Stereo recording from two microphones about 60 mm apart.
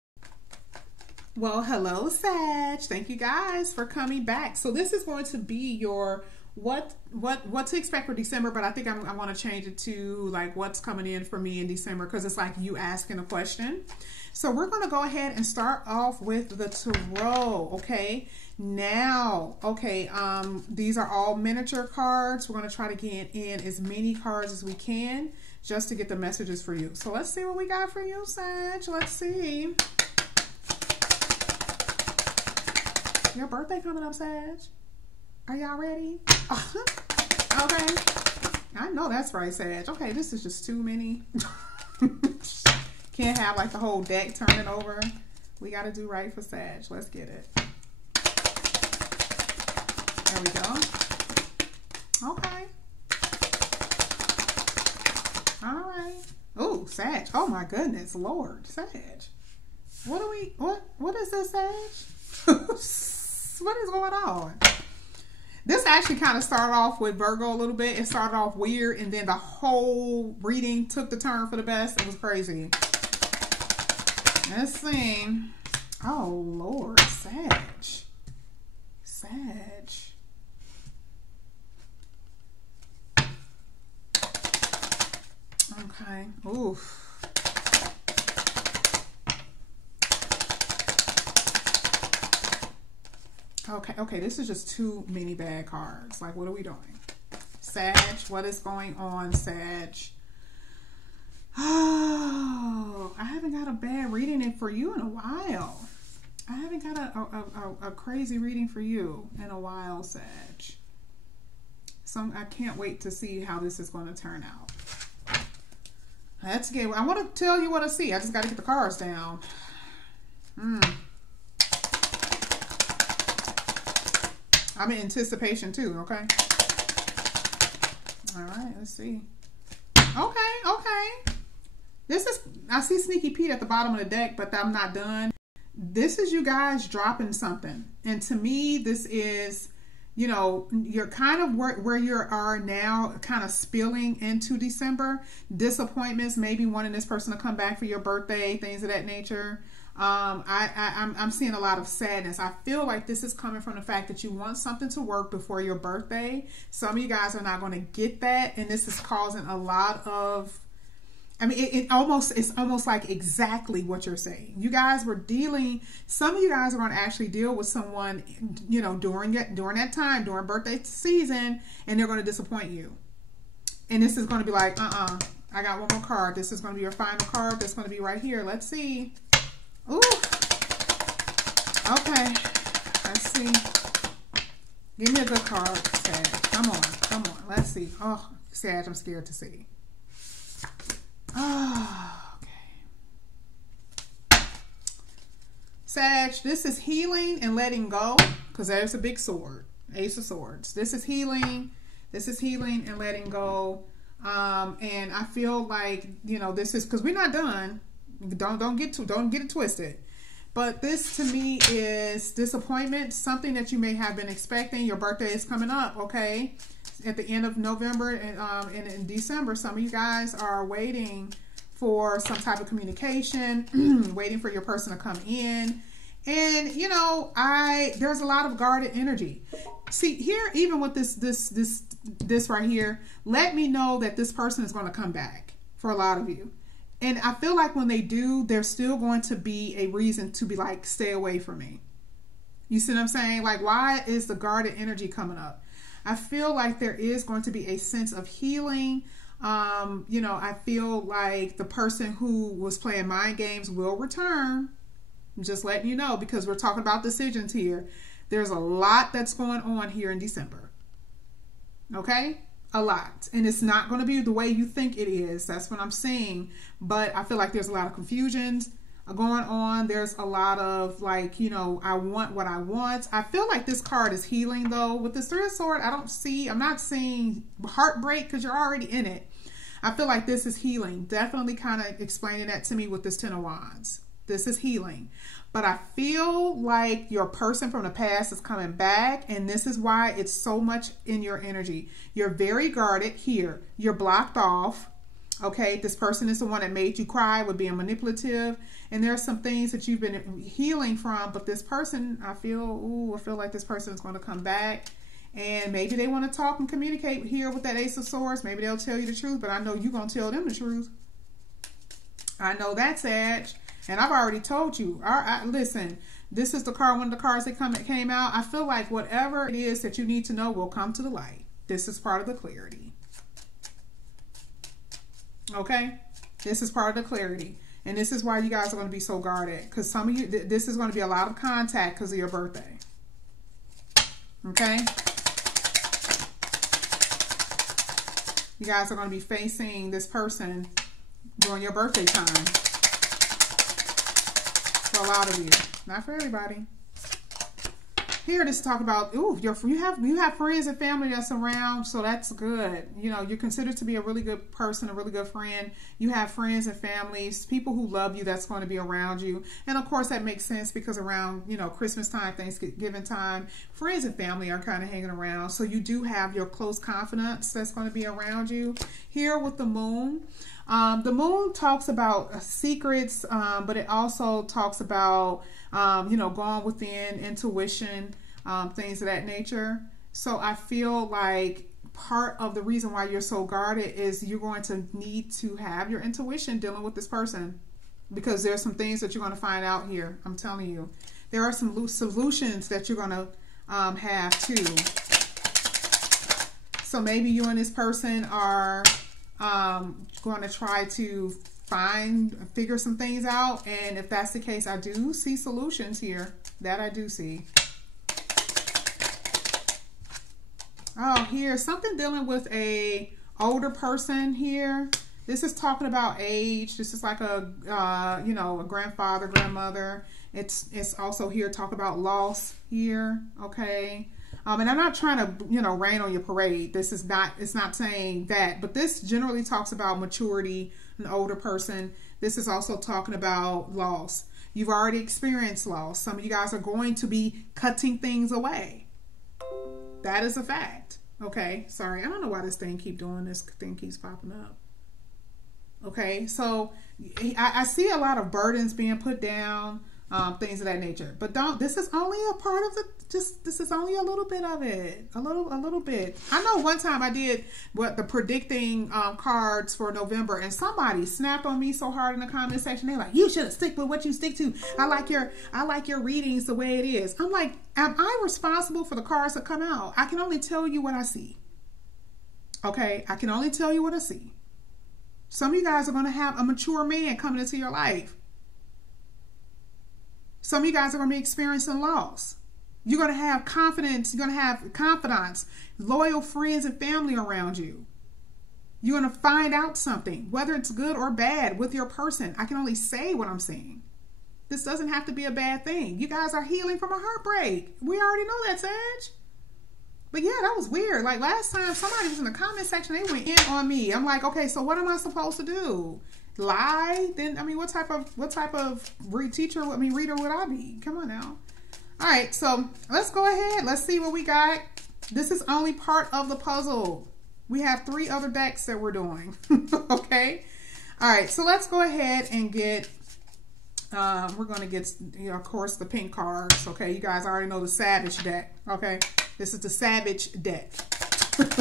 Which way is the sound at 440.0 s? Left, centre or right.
Right.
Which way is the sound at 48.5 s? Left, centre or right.
Right.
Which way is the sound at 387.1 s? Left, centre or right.
Right.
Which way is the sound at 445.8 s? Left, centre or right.
Right.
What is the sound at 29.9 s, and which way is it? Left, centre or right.
Music, right.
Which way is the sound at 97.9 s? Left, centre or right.
Right.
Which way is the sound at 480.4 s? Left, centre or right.
Right.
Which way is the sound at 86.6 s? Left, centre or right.
Right.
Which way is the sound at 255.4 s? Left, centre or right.
Right.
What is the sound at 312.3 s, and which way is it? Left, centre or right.
Speech, right.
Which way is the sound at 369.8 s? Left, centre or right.
Right.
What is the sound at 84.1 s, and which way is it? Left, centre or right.
Typewriter, right.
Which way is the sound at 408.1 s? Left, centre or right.
Right.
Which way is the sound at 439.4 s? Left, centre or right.
Right.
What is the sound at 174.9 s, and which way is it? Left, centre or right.
Speech, right.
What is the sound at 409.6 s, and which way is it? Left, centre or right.
Shuffling cards, right.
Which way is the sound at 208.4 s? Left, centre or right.
Right.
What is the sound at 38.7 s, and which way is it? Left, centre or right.
A woman's voice, right.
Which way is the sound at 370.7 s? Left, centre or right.
Right.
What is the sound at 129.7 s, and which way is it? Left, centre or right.
Chopping, right.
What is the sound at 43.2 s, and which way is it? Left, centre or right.
A woman's voice, right.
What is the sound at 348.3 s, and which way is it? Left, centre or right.
Speech, right.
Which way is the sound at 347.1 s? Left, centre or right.
Right.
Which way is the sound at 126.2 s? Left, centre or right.
Right.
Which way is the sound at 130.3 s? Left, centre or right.
Right.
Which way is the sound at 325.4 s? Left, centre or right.
Right.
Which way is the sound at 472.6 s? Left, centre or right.
Right.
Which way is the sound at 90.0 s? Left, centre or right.
Right.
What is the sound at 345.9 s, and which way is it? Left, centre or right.
A woman's voice, right.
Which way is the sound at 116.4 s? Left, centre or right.
Right.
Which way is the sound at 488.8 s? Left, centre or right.
Right.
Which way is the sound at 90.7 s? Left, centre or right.
Right.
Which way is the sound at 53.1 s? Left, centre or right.
Right.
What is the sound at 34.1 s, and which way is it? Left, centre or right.
A woman's voice, right.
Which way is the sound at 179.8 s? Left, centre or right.
Right.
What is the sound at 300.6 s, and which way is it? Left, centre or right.
Speech, right.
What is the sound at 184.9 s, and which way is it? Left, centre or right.
Speech, right.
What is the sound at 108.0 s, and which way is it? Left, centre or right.
Speech, right.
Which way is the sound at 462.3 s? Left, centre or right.
Right.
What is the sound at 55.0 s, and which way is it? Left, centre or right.
Typewriter, right.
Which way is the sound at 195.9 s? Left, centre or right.
Right.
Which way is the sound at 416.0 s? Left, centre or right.
Right.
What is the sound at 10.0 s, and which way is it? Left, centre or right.
Speech, right.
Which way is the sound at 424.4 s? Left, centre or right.
Right.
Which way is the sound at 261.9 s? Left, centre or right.
Right.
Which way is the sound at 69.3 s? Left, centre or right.
Right.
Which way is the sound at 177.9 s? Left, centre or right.
Right.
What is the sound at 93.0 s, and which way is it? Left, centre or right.
Speech, right.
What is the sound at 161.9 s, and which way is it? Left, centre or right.
A woman's voice, right.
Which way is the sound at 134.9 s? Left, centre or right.
Right.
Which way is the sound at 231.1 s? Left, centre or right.
Right.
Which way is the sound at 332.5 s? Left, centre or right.
Right.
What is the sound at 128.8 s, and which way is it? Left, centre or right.
A woman's voice, right.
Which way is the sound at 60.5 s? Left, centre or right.
Right.